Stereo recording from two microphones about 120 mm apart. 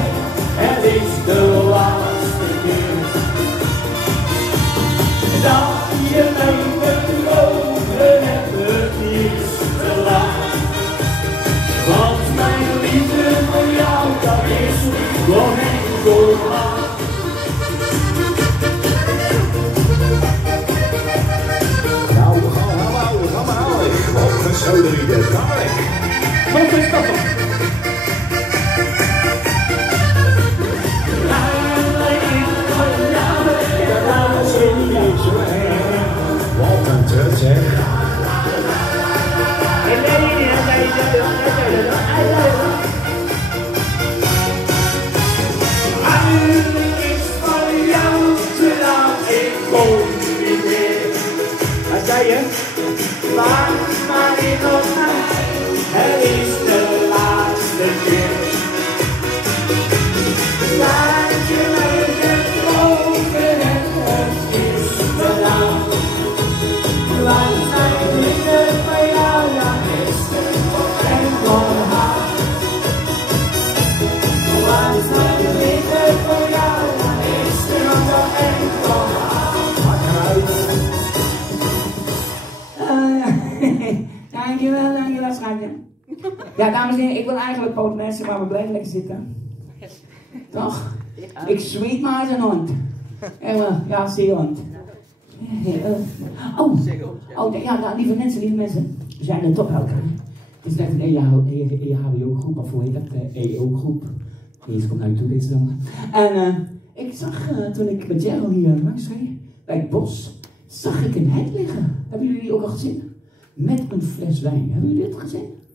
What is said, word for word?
and it's the last again. Dat je mijn ogen hebt, het is te laat. Want mijn liefde voor jou, dat is nog enkel haat. Nou, we gaan halen, we gaan halen. Opgesoderiede kamer. Wat is dat dan? Wat een trut, zeg. Eigenlijk is van jou te laat, ik kom niet meer. Wat zei je? Wacht maar niet op mij, het is de laatste keer. Laat je mij geloven en het is te laat. Want mijn liefde voor jou, dat is enkel haat. Want mijn liefde voor jou, dat is nog enkel haat. Maak eruit. Dankjewel, dankjewel schatje. Ja, dames en heren, ik wil eigenlijk poot mensen, maar we blijven lekker zitten. Toch? Ik zweet maar als een hond. Ja, zeehond. Oh, oh ja, lieve mensen, lieve mensen. We zijn er toch elke. Het is net een E H B O-groep, of hoe heet dat? E O-groep. Deze komt naar je toe, deze jongen. En uh, ik zag, uh, toen ik met Gerald hier langs reed, bij het bos, zag ik een hek liggen. Hebben jullie die ook al gezien? Met een fles wijn. Hebben jullie dit gezien?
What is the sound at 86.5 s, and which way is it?
A woman's voice, 30° left (ahead or behind).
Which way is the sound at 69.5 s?
40° left (ahead or behind).